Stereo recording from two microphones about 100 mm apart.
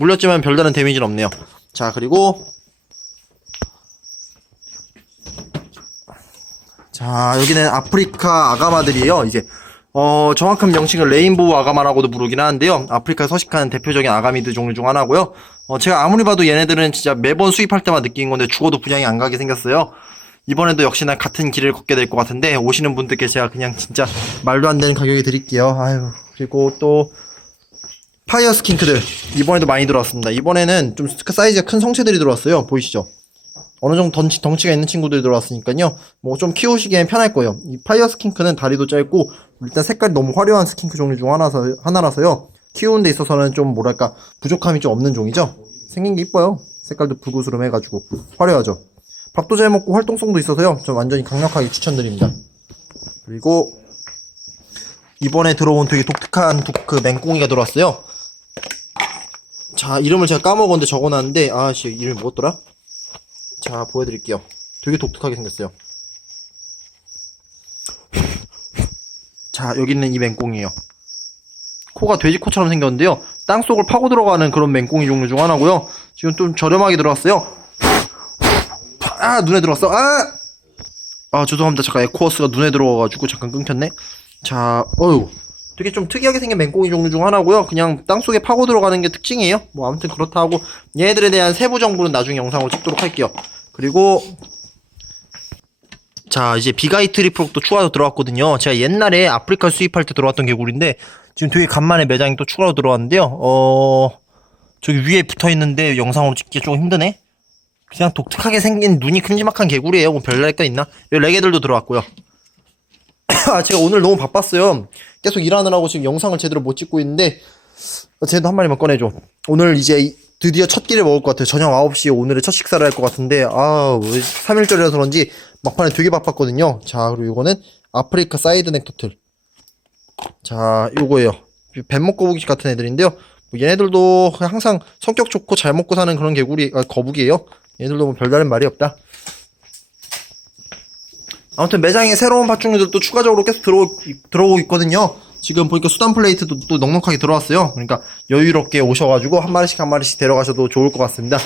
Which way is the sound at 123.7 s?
35° left (ahead or behind).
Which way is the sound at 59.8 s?
75° left (ahead or behind).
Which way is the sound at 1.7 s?
45° left (ahead or behind).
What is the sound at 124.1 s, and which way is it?
Speech, 20° left (ahead or behind).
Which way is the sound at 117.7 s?
35° left (ahead or behind).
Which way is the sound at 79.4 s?
5° left (ahead or behind).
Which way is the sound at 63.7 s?
45° left (ahead or behind).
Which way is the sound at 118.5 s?
15° left (ahead or behind).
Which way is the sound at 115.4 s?
60° left (ahead or behind).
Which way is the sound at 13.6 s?
20° left (ahead or behind).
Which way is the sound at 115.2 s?
45° left (ahead or behind).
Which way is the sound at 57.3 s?
50° left (ahead or behind).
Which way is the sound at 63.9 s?
60° left (ahead or behind).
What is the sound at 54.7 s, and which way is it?
Speech, 30° left (ahead or behind).